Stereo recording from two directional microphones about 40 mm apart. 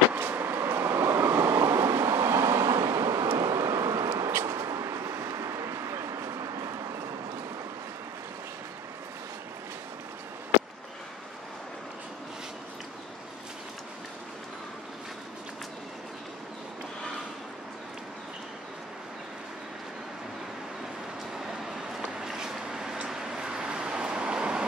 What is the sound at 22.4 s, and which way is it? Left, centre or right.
Vehicle, centre.